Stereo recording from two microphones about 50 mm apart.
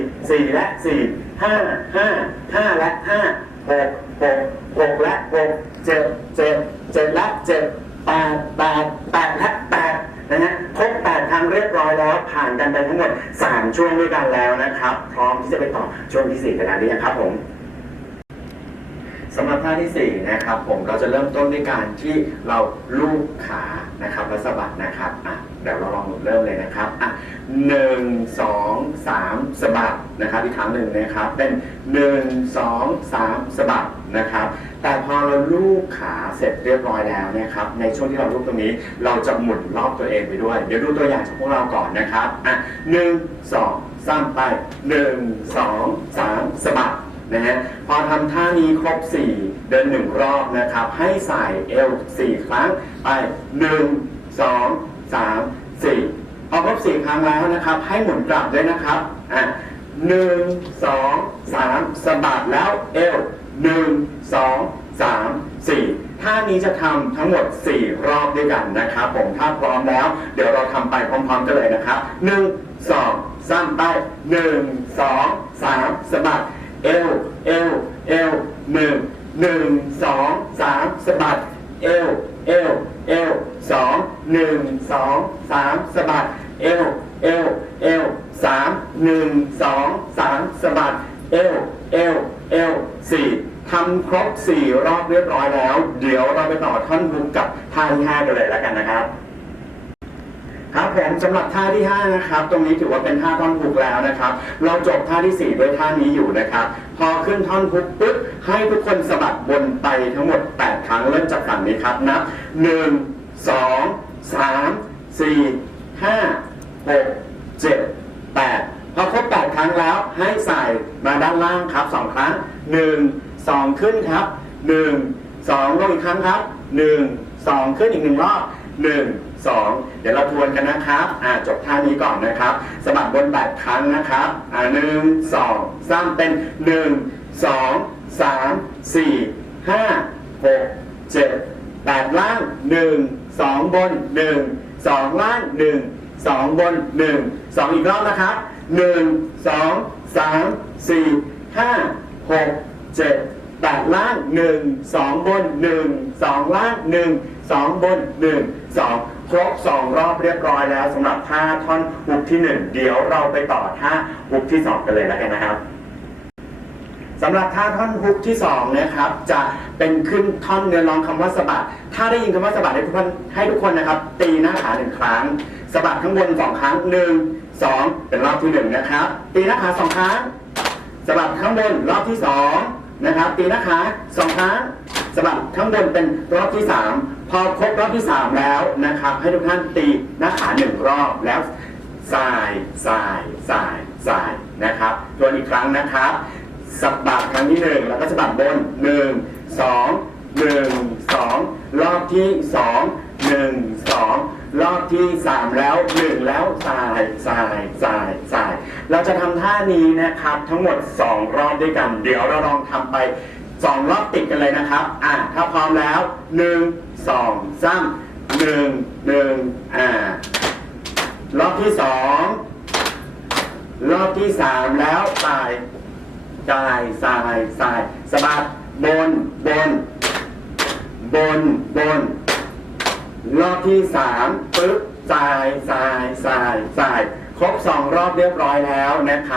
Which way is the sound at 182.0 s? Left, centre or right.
Centre.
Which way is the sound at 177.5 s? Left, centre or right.
Left.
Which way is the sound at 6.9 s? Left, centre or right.
Centre.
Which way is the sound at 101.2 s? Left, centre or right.
Centre.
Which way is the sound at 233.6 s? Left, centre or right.
Centre.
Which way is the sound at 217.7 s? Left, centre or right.
Centre.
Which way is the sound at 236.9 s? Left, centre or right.
Centre.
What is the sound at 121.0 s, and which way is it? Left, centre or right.
A man's voice, centre.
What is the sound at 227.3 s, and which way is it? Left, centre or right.
Speech, centre.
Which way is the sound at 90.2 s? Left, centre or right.
Centre.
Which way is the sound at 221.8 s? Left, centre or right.
Centre.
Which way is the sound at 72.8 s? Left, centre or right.
Left.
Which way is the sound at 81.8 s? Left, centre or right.
Centre.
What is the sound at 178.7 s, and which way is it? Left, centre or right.
Speech, centre.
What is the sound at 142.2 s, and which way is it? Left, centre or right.
Speech, centre.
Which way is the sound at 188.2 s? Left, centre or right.
Centre.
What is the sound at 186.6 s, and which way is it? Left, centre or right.
Speech, centre.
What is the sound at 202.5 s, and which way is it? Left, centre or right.
Speech, left.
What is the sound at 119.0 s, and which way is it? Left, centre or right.
A man's voice, centre.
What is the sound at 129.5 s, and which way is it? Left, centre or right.
A man's voice, centre.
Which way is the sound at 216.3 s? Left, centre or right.
Centre.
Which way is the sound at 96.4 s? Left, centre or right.
Centre.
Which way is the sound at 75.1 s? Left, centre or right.
Left.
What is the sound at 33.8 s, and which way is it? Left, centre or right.
Chopping, centre.